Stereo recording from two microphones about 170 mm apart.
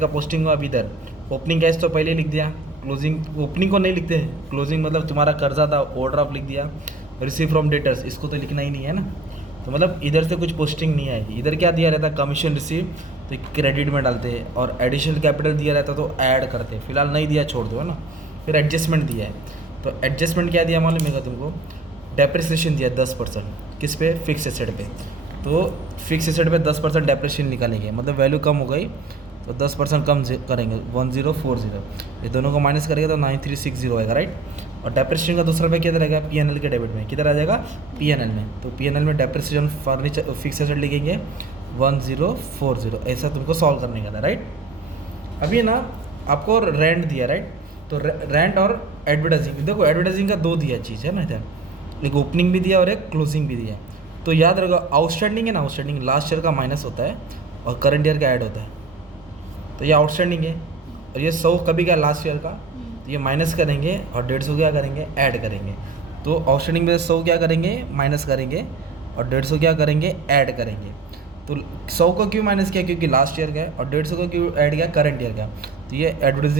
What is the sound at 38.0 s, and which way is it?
A man's voice, 60° right (ahead or behind).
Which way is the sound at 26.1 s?
45° right (ahead or behind).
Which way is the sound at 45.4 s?
60° right (ahead or behind).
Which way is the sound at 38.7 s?
55° right (ahead or behind).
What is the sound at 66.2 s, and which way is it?
Speech, 65° right (ahead or behind).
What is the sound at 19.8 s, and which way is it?
Speech, 50° right (ahead or behind).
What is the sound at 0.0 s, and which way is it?
A man's voice, 50° right (ahead or behind).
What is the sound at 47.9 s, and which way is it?
Speech, 60° right (ahead or behind).